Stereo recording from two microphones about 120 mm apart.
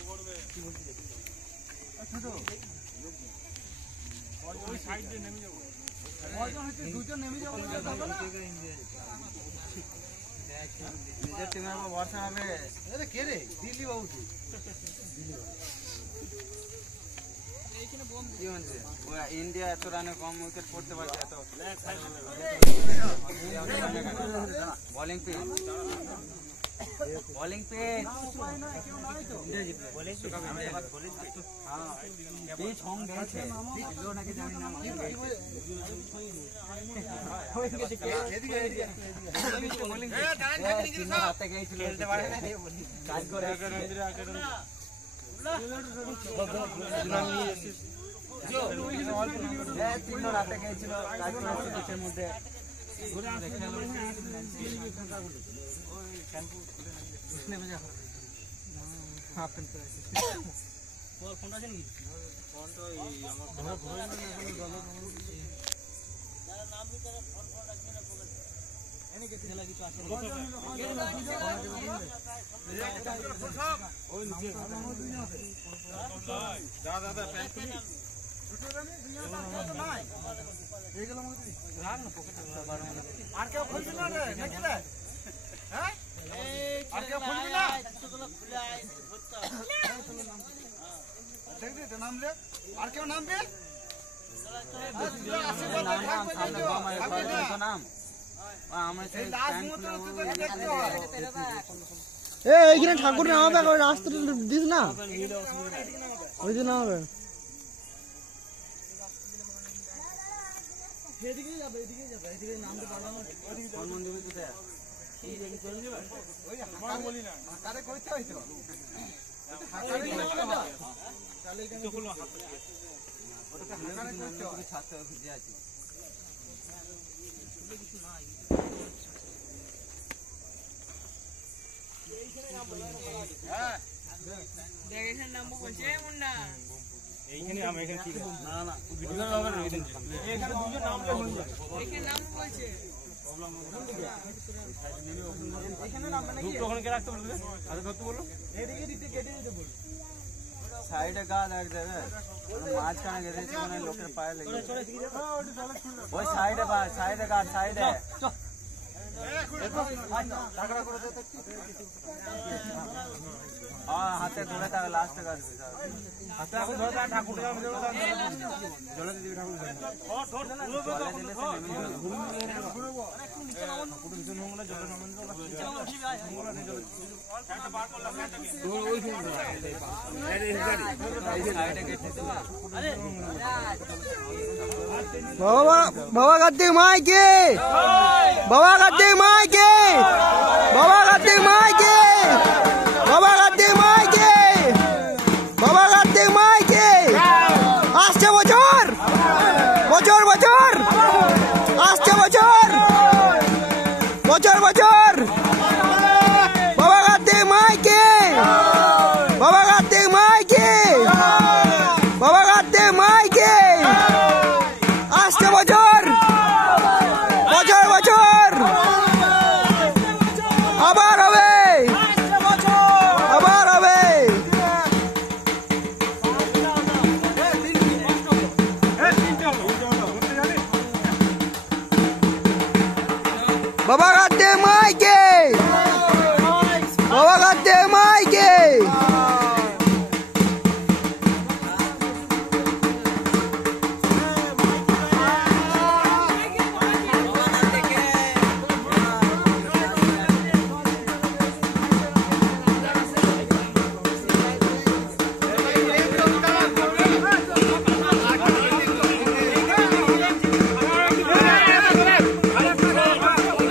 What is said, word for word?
ওই সাইড দিয়ে নেমে যাবো কয়জন হচ্ছে দুজন নেমে যাবো যাবে না নিজের টিমের উপর ভরসা হবে আরে কে রে দিল্লি বাবু দিল্লি বাবু এইখানে বম কি হচ্ছে ওই ইন্ডিয়া এত রানে কম উইকেট পড়তে পারছে এত বোলিং পে बॉलिंग पे इंडिया जीत बॉलिंग पे हमारे बॉलिंग पे हां बीच होंगे छे लो ना के जाने ना होएंगे के बॉलिंग ए डायरेक्ट निकल साहब आते गए खेलते वाले नहीं बॉलिंग काज को रह कर इंदिरा आके जो ए तीन राते गए ছিল কাজ করে পিচের মধ্যে ঘুরে দেখে লো তিন भी खाता बोले ओए शैम्पू इसने बजा हां पेन पे और फोन আছে নাকি फोन তো আমার ঘর ঘরে না এখন গলো যারা নাম भी तेरा फोन फोन रखने ना पकड़ এনে কে খেলা কিছু আছে ওই নিচে দাদা দাদা পেন ছোট রানে দুনিয়া তো নাই এগুলো আমাকে রাখ না পকেটে আর কেউ খুলছে না রে নাকি রে হ্যাঁ আর কেউ খুলবে না এতগুলো খুলে আই ধরতে হবে দেখ দে নাম লে আর কেউ নামবে নাম সামনে বাম আছে তো নাম আমরা সেই লাস্ট মত তো দেখতে হয় এ এইখানে ঠাকুর নামাবে ওই রাস্তা দিস না ওই দিন নামাবে এদিকে যাবে এদিকে যাবে এদিকে নামতে পারবে না কোন মন্দিরে কোথায় এই যে চলে যাবে ওই হাকার বলি না হাকারে কইতে হইতো হাকারে না চালে কেন তো হলো হাত ওটা হাকারে কইতে হয় ছাতে ভিজে আছে কিছু নাই এইখানে নাম বলা হ্যাঁ দেখ এখানে নাম বলছে মুন্না এইখানে আমি এখানে ঠিক না না ভিডিও হবে না এখানে এখানে দুজন নাম লে হয়ে যাবে এখানে নাম বলছে প্রবলেম হবে এখানে নাম নাকি দুটো ওখানে কে রাখতে বলবে আরে কত বলো এদিকে দিতে কেটে দিতে বল সাইডে গা দেখ দেবে মাছ কানে গেছে মানে লোকের পায়ে লেগে ওই সাইডে বা সাইডে গা সাইডে চল টাকরা করে দে हां हाथे धरे ता लास्ट का हाथे को धरे ता ठाकुर का में जले दे ठाकुर और थोड़ जले दिले से घूम ठाकुर किसे होंगे जले नमन होंगे नहीं जले फैट बाहर को लगा दो ओई अरे साइड के अरे बाबा बाबा गद्दी माई के बाबा गद्दी माई के बाबा गद्दी माई के बाबा गद्दी माई के बाबा गद्दी माई के आस्ते बजर बजर बजर आस्ते बजर बजर बजर बाबा गद्दी माई के बाबा गद्दी माई के बाबा गद्दी माई के आस्ते बजर बजर बजर आबार হবে बाबा गद्दी माई के बाबा गद्दी माई के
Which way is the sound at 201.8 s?
30° right (ahead or behind).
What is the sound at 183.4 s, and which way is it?
Speech, 30° right (ahead or behind).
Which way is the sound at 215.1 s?
30° right (ahead or behind).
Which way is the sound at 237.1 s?
5° right (ahead or behind).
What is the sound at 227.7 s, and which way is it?
Music, 45° left (ahead or behind).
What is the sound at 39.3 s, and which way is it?
Speech, 10° right (ahead or behind).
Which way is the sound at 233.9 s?
5° right (ahead or behind).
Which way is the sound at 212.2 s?
25° right (ahead or behind).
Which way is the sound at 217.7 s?
25° right (ahead or behind).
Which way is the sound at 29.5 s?
25° left (ahead or behind).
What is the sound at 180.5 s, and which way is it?
Speech, 20° right (ahead or behind).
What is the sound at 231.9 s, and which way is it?
Music, 40° left (ahead or behind).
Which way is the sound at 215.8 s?
15° right (ahead or behind).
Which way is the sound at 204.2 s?
35° right (ahead or behind).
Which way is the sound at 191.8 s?
30° right (ahead or behind).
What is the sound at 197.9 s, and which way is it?
Music, 35° right (ahead or behind).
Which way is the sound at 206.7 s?
25° right (ahead or behind).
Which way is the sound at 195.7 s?
30° right (ahead or behind).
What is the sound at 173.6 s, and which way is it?
Speech, 10° left (ahead or behind).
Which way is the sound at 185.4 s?
25° right (ahead or behind).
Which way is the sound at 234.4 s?
10° right (ahead or behind).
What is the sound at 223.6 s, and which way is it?
Music, 30° right (ahead or behind).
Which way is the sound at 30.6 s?
5° left (ahead or behind).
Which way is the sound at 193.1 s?
30° right (ahead or behind).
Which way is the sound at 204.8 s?
20° right (ahead or behind).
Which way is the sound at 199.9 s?
30° right (ahead or behind).